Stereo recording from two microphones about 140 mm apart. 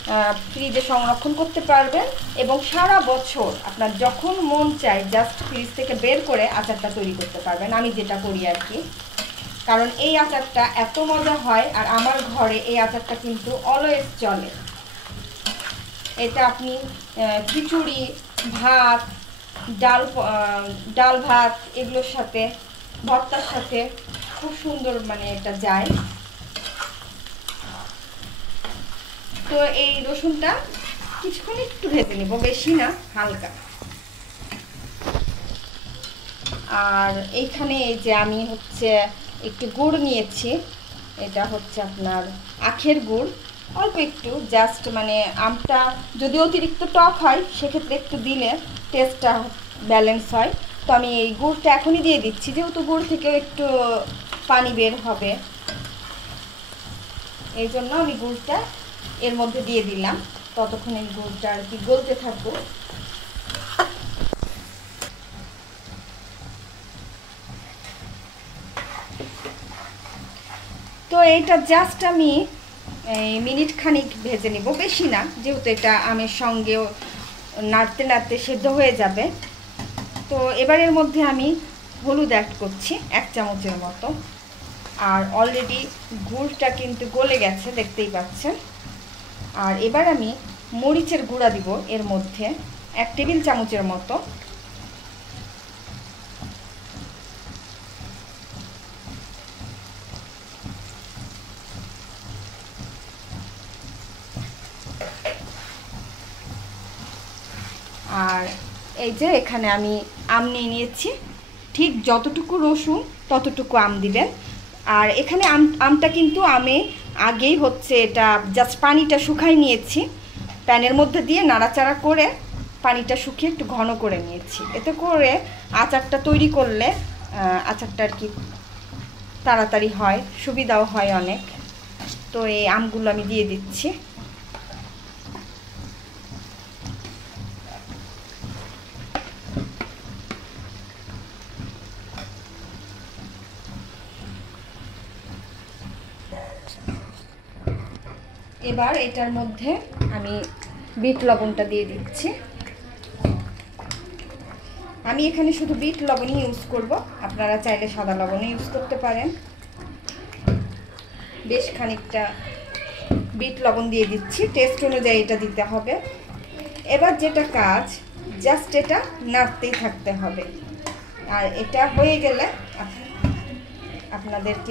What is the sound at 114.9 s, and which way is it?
A woman's voice, 45° left (ahead or behind).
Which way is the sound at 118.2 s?
5° left (ahead or behind).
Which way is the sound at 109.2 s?
15° right (ahead or behind).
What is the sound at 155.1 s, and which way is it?
A woman's voice, 70° left (ahead or behind).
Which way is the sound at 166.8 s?
80° left.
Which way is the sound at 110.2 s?
35° left (ahead or behind).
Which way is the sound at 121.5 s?
5° right (ahead or behind).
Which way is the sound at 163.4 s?
65° left (ahead or behind).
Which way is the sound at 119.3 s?
45° left (ahead or behind).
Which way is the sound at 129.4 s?
5° right (ahead or behind).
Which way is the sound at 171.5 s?
90° left.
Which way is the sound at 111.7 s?
70° left (ahead or behind).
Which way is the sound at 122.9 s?
40° left (ahead or behind).